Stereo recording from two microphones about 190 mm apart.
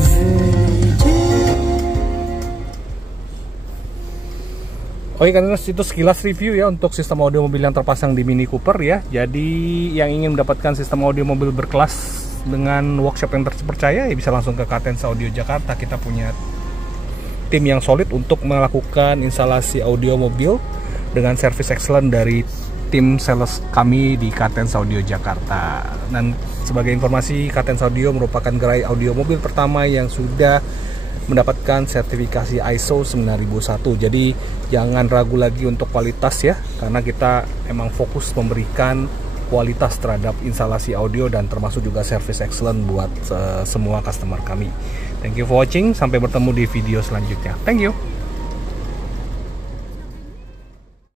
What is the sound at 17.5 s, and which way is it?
Speech, 10° right (ahead or behind).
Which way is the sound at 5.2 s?
15° right (ahead or behind).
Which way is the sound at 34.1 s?
25° right (ahead or behind).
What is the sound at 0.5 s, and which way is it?
Music, centre (ahead or behind).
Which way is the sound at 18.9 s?
30° right (ahead or behind).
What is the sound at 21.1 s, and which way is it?
Speech, 10° right (ahead or behind).